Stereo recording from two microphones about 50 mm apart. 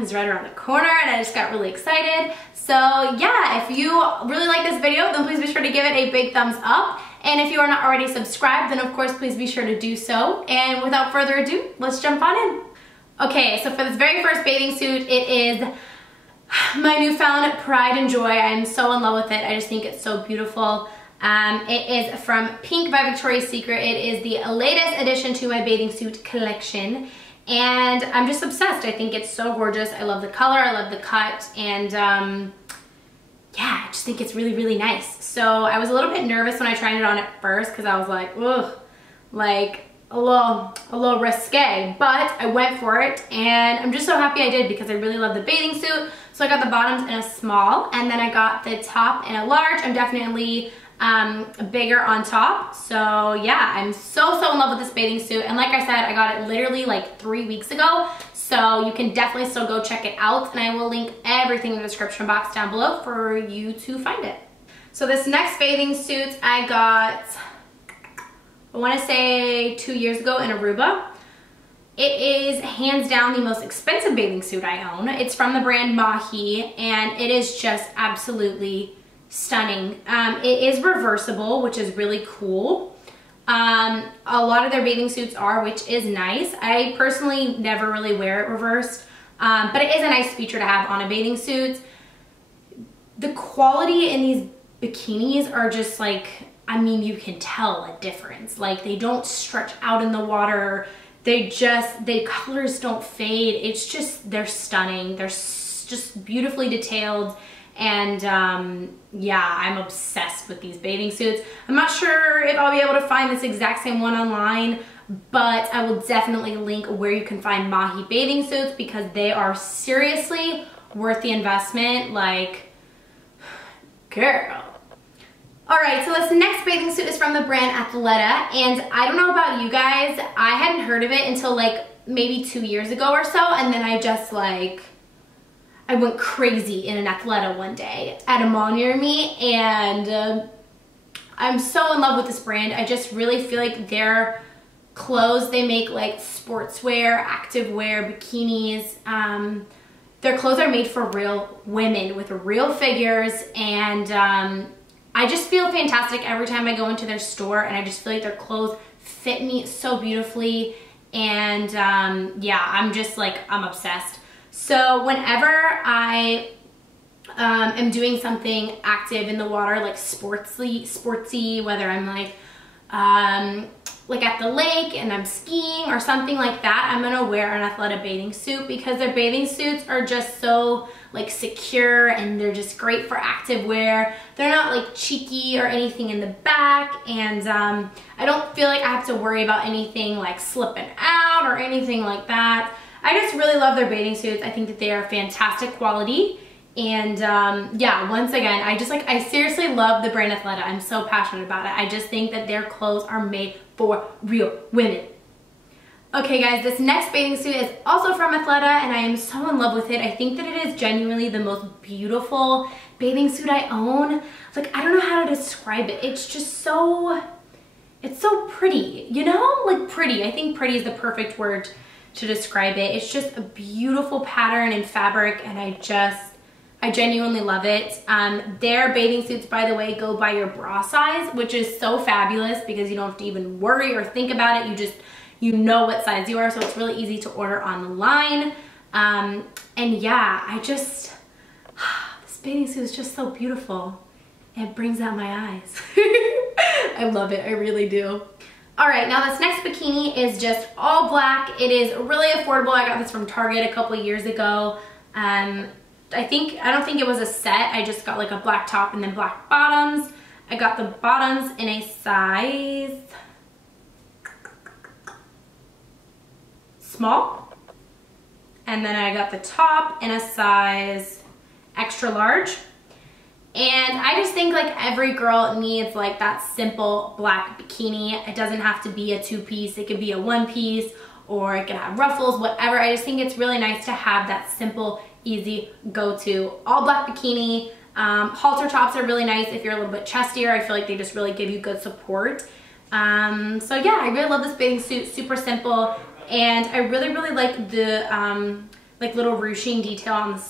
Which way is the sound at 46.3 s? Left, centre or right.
Centre.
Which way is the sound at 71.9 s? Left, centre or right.
Centre.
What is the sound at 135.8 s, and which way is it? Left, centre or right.
A woman's voice, centre.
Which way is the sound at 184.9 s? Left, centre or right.
Centre.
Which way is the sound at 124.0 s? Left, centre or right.
Centre.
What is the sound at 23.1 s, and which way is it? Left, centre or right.
A woman's voice, centre.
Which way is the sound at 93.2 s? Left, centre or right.
Centre.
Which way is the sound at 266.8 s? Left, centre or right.
Centre.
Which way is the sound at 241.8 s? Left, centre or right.
Centre.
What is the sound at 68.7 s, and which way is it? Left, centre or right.
A woman's voice, centre.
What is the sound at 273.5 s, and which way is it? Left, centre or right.
Speech, centre.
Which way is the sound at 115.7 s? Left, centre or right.
Centre.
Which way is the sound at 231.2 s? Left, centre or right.
Centre.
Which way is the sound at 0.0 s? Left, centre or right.
Centre.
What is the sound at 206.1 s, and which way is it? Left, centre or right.
A woman's voice, centre.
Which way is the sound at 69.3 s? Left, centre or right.
Centre.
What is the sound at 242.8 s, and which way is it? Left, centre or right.
A woman's voice, centre.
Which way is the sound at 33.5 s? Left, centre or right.
Centre.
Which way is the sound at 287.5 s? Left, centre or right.
Centre.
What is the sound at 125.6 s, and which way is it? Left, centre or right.
A woman's voice, centre.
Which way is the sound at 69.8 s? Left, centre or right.
Centre.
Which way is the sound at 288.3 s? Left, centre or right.
Centre.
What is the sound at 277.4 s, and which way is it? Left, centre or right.
A woman's voice, centre.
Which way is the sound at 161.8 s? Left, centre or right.
Centre.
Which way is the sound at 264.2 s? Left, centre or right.
Centre.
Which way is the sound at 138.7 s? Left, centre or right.
Centre.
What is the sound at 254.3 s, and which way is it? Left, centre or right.
Speech, centre.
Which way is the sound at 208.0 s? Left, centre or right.
Centre.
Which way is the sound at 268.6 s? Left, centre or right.
Centre.